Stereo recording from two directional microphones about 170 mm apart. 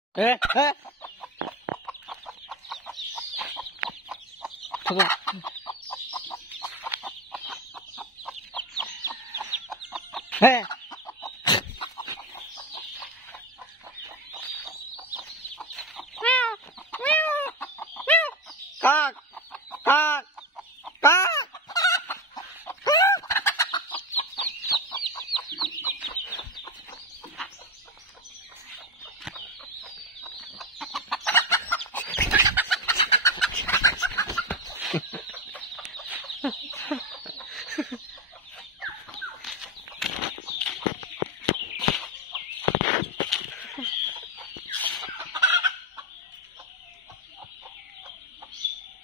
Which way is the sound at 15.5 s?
5° left (ahead or behind).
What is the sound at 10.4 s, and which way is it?
Chicken, 20° left (ahead or behind).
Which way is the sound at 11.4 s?
30° left (ahead or behind).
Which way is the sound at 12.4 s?
35° left (ahead or behind).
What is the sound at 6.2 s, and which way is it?
Fowl, 15° left (ahead or behind).